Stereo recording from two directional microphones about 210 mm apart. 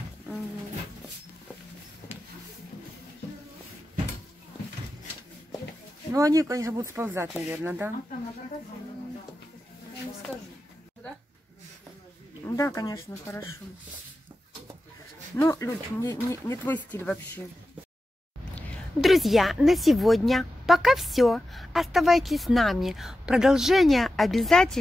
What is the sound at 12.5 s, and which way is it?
Speech, 15° left (ahead or behind).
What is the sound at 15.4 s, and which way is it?
Speech, 15° left (ahead or behind).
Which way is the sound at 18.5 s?
Centre (ahead or behind).